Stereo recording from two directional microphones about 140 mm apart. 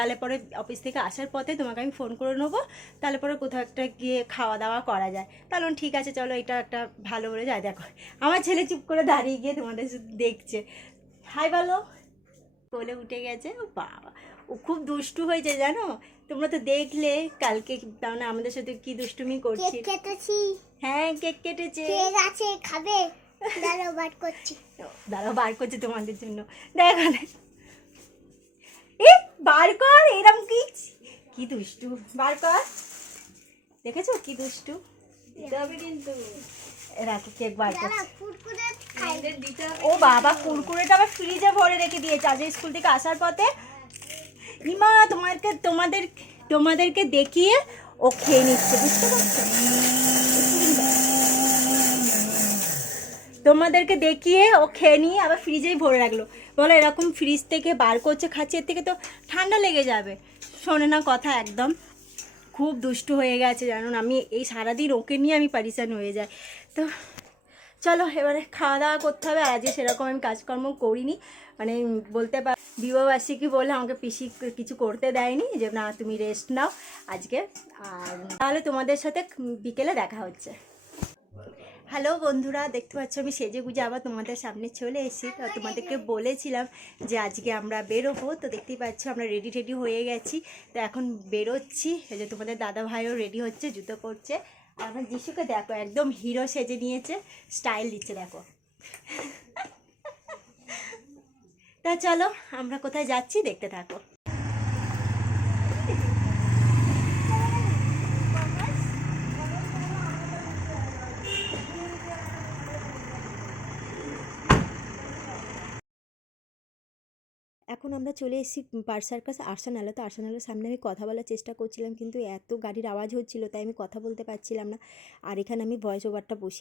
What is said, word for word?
তাহলে পরে অফিস থেকে আসার পথে তোমাকে আমি ফোন করে নেবো, তাহলে পরে কোথাও একটা গিয়ে খাওয়া দাওয়া করা যায়। তাহলে ঠিক আছে চলো, এটা একটা ভালো বলে যায়। দেখো আমার ছেলে চুপ করে দাঁড়িয়ে গিয়ে তোমাদের দেখছে। হাই বলো, কোলে উঠে গেছে। ও বাবা, ও খুব দুষ্টু হয়েছে জানো, তোমরা তো দেখলে কালকে তাহলে আমাদের সাথে কি দুষ্টুমি করছি। হ্যাঁ কেক কেটেছে, খাবে, দাঁড়াও বার করছি, দাঁড়াও বার করছি তোমাদের জন্য। দেখো এ বার কর, এরকম কি কি দুষ্টু, বার কর। দেখেছো কি দুষ্টু, দিতে হবে কিন্তু। রাখো কেক বার করছি। ও বাবা, কুরকুরেটা আবার ফ্রিজে ভরে রেখে দিয়েছে। আজ স্কুল থেকে আসার পথে ইমা তোমাদেরকে তোমাদের তোমাদেরকে দেখিয়ে ও খেয়ে নিচ্ছে, বুঝতে পারছো? তোমাদেরকে দেখিয়ে ও খেয়ে নিয়ে আবার ফ্রিজেই ভরে রাখলো। বলো এরকম ফ্রিজ থেকে বার করছে খাচ্ছে, এর থেকে তো ঠান্ডা লেগে যাবে। শোনে না কথা একদম, খুব দুষ্টু হয়ে গেছে জানো না। আমি এই সারাদিন ওকে নিয়ে আমি পারিশান হয়ে যাই। তো চলো এবারে খাওয়া দাওয়া করতে হবে। আর আজকে সেরকম আমি কাজকর্ম করিনি, মানে বলতে পার বিবাহবার্ষিকী বলে আমাকে পিসি কিছু করতে দেয়নি, যে না তুমি রেস্ট নাও আজকে। আর তাহলে তোমাদের সাথে বিকেলে দেখা হচ্ছে। হ্যালো বন্ধুরা, দেখতে পাচ্ছ আমি সেজে গুজে আবার তোমাদের সামনে চলে এসেছি। তো তোমাদেরকে বলেছিলাম যে আজকে আমরা বেরোবো, তো দেখতেই পাচ্ছ আমরা রেডি টেডি হয়ে গেছি। তো এখন বেরোচ্ছি, এই যে তোমাদের দাদা ভাইও রেডি হচ্ছে, জুতো করছে। আর আমার যিশুকে দেখো একদম হিরো সেজে নিয়েছে, স্টাইল দিচ্ছে দেখো। তা চলো আমরা কোথায় যাচ্ছি দেখতে থাকো। এখন আমরা চলে এসেছি পার্ক সার্কাস আর্সেনালে। তো আর্সেনালের সামনে আমি কথা বলার চেষ্টা করছিলাম, কিন্তু এত গাড়ির আওয়াজ হচ্ছিলো তাই আমি কথা বলতে পারছিলাম না। আর এখানে আমি ভয়েস ওভারটা বসি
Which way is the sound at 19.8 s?
20° right (ahead or behind).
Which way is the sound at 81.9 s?
10° right (ahead or behind).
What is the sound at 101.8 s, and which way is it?
A woman's voice, 5° left (ahead or behind).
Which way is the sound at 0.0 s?
Centre (ahead or behind).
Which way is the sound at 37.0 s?
20° left (ahead or behind).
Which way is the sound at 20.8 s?
Centre (ahead or behind).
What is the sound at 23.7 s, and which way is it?
A child's voice, 15° right (ahead or behind).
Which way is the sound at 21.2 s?
5° right (ahead or behind).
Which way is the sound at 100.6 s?
5° left (ahead or behind).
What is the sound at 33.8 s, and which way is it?
Speech, 25° left (ahead or behind).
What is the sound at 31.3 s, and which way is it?
Speech, 35° left (ahead or behind).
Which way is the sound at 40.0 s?
15° left (ahead or behind).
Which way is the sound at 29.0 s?
10° left (ahead or behind).